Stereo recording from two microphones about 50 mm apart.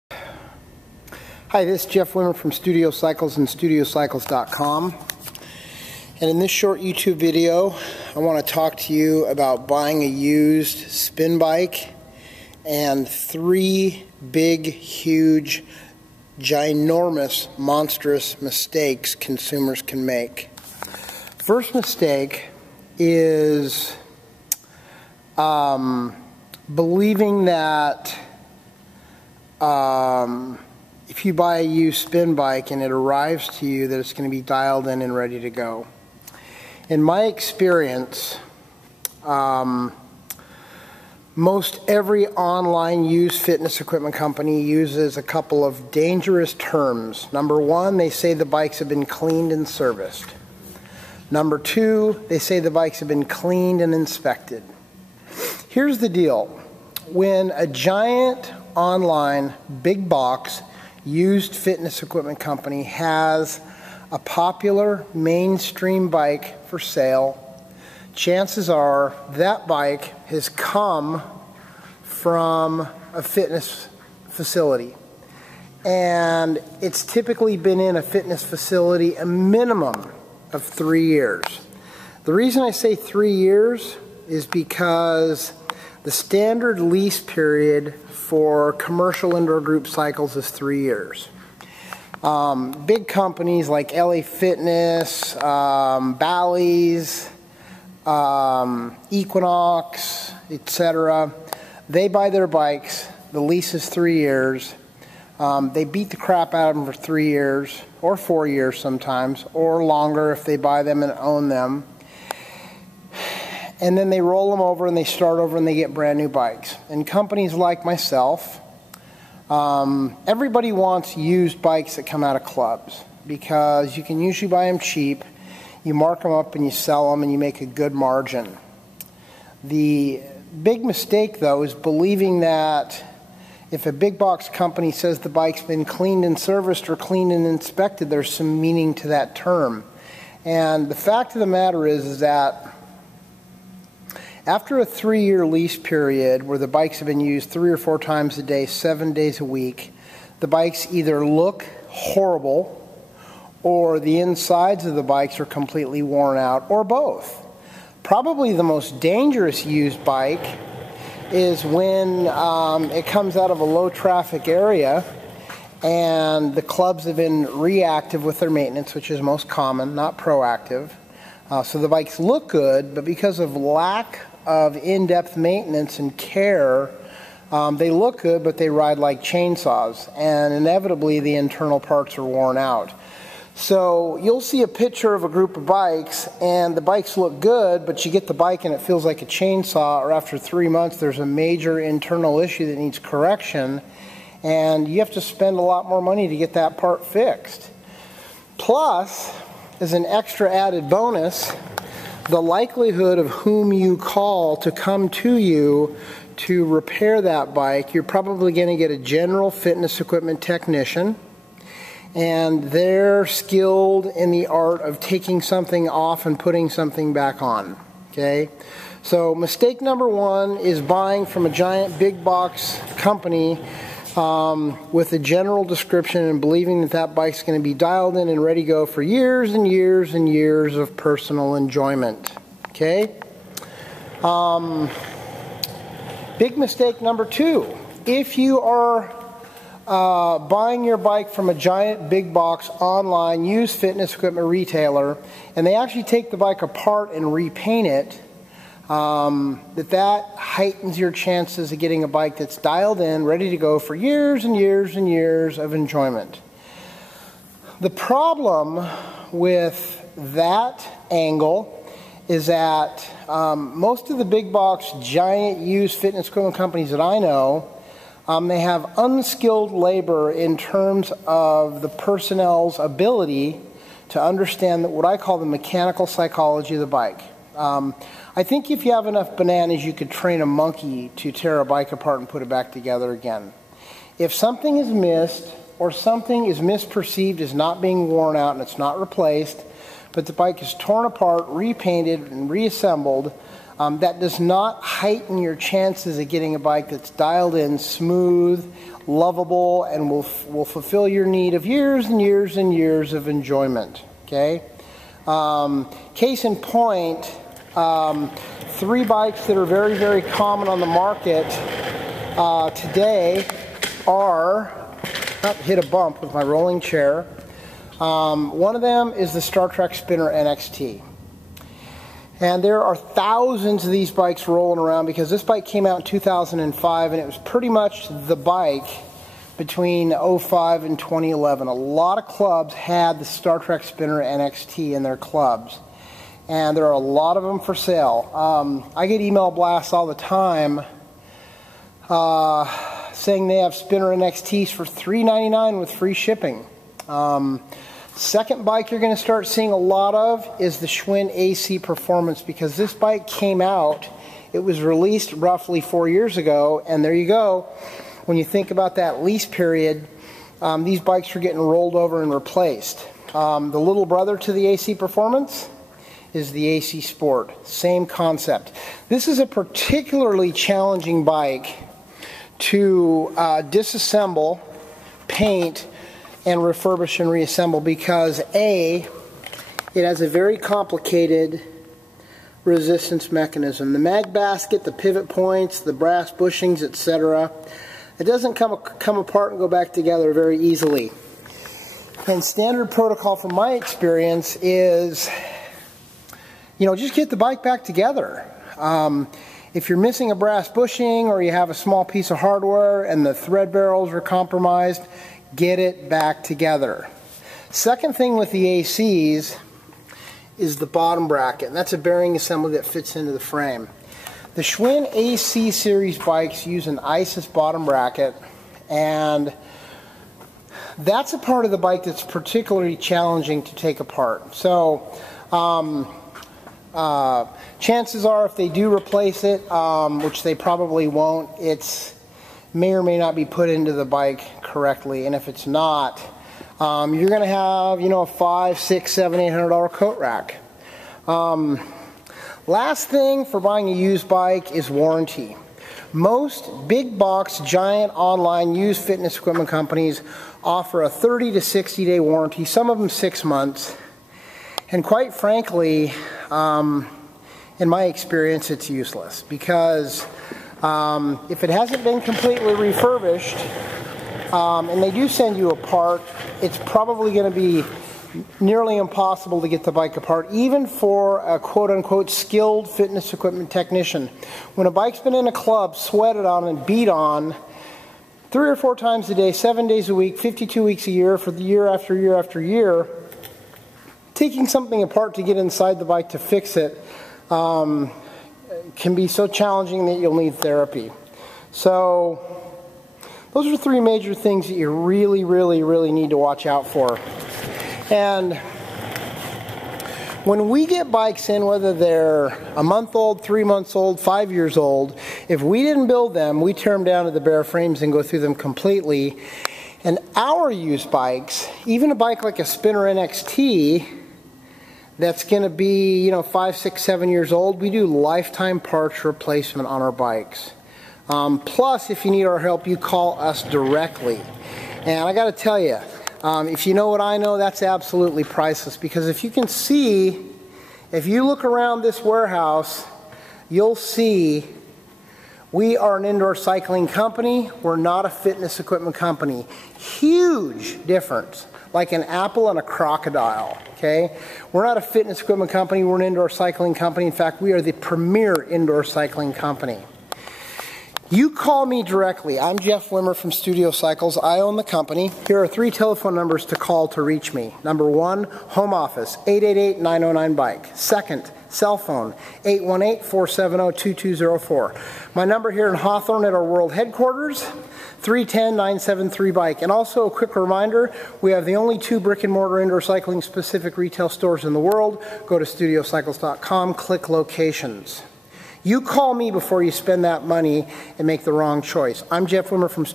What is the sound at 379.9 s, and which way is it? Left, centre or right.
Speech, right.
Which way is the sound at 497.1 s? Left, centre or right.
Centre.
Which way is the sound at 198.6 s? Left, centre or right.
Centre.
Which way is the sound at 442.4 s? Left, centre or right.
Centre.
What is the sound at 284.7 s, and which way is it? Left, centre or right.
A woman's voice, left.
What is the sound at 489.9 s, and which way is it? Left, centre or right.
Speech, centre.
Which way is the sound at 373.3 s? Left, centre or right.
Centre.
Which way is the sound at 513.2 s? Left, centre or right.
Centre.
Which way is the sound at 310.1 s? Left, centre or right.
Centre.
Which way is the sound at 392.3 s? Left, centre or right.
Right.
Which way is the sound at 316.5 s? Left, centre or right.
Centre.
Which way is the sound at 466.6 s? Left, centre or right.
Centre.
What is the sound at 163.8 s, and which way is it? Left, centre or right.
A man's voice, centre.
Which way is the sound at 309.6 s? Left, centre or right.
Centre.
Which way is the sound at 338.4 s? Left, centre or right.
Left.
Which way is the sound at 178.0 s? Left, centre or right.
Centre.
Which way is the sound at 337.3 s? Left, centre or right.
Centre.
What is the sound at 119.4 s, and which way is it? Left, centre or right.
Speech, centre.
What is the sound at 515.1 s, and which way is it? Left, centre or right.
Speech, centre.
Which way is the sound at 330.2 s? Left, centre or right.
Centre.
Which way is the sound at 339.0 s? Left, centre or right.
Centre.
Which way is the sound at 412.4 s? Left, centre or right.
Centre.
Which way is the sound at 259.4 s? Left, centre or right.
Centre.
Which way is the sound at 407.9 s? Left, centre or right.
Centre.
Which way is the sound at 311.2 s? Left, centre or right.
Centre.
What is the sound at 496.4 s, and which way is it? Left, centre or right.
Speech, left.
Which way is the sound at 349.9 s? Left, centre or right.
Centre.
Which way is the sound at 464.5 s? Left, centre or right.
Centre.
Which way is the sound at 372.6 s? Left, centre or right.
Centre.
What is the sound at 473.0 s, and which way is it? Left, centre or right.
A man's voice, centre.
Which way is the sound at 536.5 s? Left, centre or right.
Centre.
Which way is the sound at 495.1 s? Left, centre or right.
Centre.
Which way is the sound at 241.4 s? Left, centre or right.
Centre.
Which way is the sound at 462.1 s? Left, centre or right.
Centre.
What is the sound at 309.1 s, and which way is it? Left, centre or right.
Speech, left.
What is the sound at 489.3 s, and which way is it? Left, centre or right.
A man's voice, centre.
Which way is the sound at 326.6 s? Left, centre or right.
Centre.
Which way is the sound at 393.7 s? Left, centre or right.
Centre.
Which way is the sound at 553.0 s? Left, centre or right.
Centre.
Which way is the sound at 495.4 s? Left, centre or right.
Centre.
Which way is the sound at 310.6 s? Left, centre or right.
Centre.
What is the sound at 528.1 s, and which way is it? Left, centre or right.
Speech, centre.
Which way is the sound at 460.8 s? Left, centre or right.
Centre.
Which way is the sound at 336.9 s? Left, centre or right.
Left.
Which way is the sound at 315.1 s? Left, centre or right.
Centre.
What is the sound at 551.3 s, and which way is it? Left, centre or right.
Speech, centre.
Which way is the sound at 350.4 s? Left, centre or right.
Centre.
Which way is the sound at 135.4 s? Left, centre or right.
Centre.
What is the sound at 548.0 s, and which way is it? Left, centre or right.
Speech, centre.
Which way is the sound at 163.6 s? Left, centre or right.
Centre.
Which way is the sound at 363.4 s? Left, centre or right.
Centre.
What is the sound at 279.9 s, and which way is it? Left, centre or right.
Speech, centre.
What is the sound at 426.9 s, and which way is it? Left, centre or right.
A man's voice, centre.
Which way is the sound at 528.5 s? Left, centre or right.
Centre.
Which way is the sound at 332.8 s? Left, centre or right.
Centre.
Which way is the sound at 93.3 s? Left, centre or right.
Centre.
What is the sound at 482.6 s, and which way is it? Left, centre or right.
Speech, left.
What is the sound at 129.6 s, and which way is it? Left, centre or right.
Speech, centre.